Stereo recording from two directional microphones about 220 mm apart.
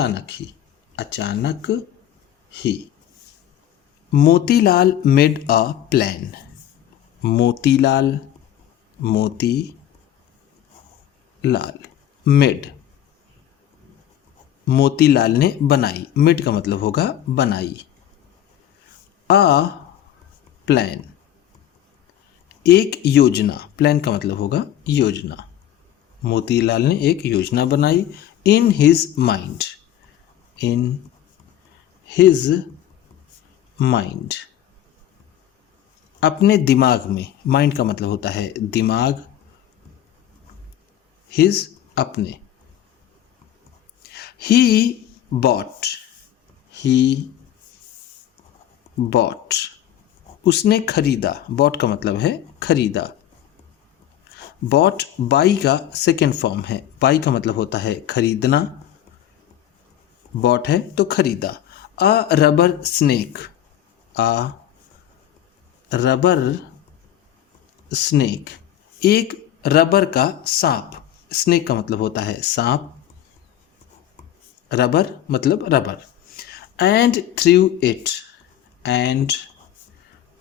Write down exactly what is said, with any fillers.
अचानक ही, अचानक ही। Motilal made a plan. Motilal, Moti Lal, made, Motilal ने बनाई, मेड का मतलब होगा बनाई। अ प्लान, एक योजना, प्लान का मतलब होगा योजना। मोतीलाल ने एक योजना बनाई। In his mind, in his mind, अपने दिमाग में, माइंड का मतलब होता है दिमाग, हिज अपने। ही बॉट, ही बॉट, उसने खरीदा, बॉट का मतलब है खरीदा। बॉट बाई का सेकेंड फॉर्म है, बाई का मतलब होता है खरीदना, बॉट है तो खरीदा। अ रबर स्नेक, अ रबर स्नेक, एक रबर का सांप, स्नेक का मतलब होता है सांप, रबर मतलब rubber. And through it, and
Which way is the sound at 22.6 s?
50° left (ahead or behind).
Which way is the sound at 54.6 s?
50° left (ahead or behind).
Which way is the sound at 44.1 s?
45° left (ahead or behind).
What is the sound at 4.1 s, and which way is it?
Speech, 40° left (ahead or behind).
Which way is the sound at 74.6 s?
45° left (ahead or behind).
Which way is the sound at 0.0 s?
50° left (ahead or behind).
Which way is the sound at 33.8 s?
50° left (ahead or behind).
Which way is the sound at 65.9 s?
50° left (ahead or behind).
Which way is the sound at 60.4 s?
50° left (ahead or behind).